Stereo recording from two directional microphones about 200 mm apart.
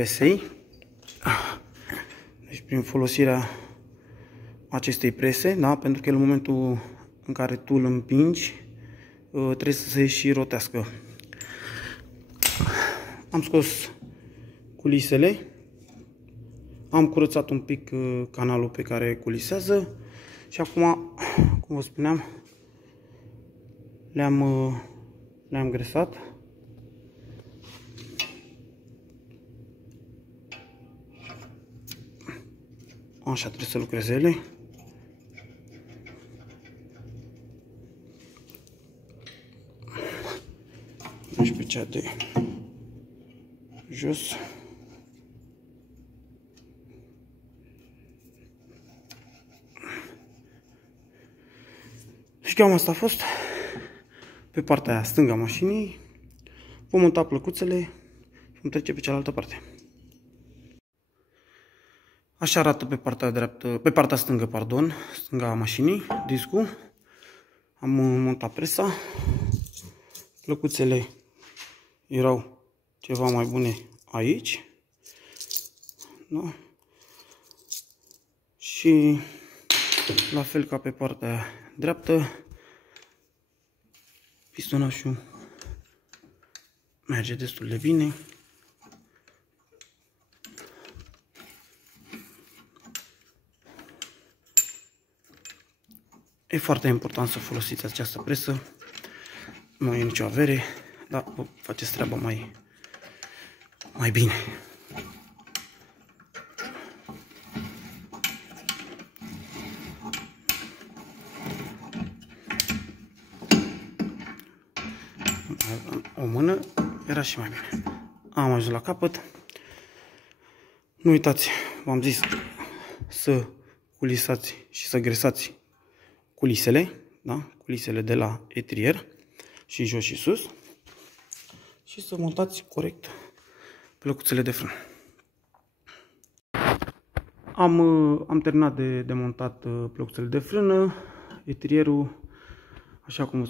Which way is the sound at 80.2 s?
Centre (ahead or behind).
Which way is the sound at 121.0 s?
Centre (ahead or behind).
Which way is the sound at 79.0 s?
15° right (ahead or behind).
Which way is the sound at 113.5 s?
15° right (ahead or behind).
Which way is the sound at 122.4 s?
5° left (ahead or behind).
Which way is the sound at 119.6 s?
Centre (ahead or behind).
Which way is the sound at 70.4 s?
15° right (ahead or behind).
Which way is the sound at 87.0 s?
Centre (ahead or behind).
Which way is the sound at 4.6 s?
10° right (ahead or behind).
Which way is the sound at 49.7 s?
10° right (ahead or behind).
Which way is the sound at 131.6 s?
30° right (ahead or behind).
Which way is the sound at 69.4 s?
Centre (ahead or behind).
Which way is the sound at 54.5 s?
10° right (ahead or behind).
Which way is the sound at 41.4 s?
25° right (ahead or behind).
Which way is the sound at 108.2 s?
Centre (ahead or behind).